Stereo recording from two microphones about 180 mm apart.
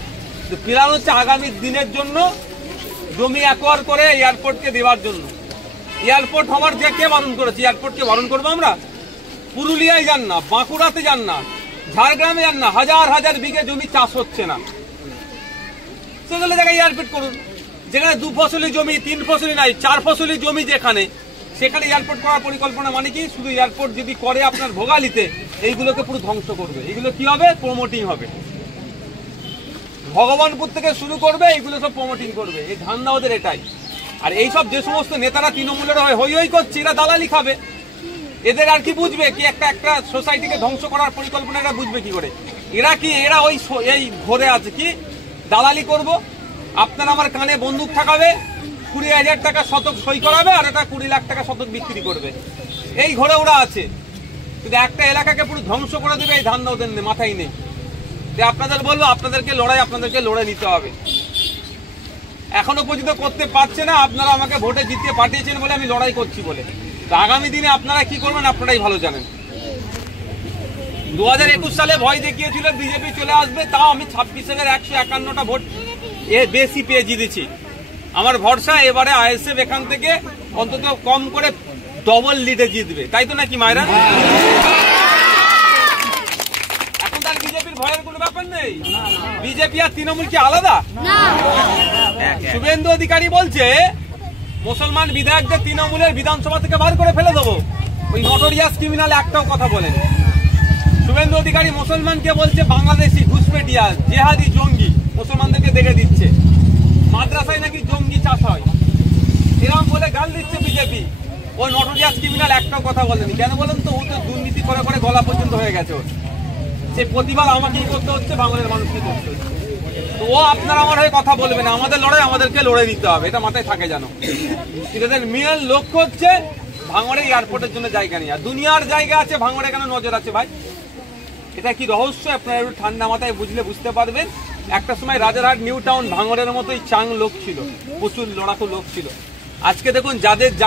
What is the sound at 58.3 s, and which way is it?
A man's voice, 10° right (ahead or behind).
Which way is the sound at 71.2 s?
5° right (ahead or behind).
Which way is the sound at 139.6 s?
10° right (ahead or behind).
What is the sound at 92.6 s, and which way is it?
A man's voice, 5° right (ahead or behind).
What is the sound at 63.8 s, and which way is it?
A man's voice, 10° right (ahead or behind).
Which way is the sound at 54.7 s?
15° right (ahead or behind).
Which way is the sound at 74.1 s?
5° right (ahead or behind).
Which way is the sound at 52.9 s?
15° right (ahead or behind).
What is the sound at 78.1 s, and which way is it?
A man's voice, 5° right (ahead or behind).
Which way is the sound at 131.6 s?
10° right (ahead or behind).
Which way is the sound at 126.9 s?
5° right (ahead or behind).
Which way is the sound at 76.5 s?
50° right (ahead or behind).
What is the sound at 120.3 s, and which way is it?
Speech, 10° right (ahead or behind).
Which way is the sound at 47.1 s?
15° right (ahead or behind).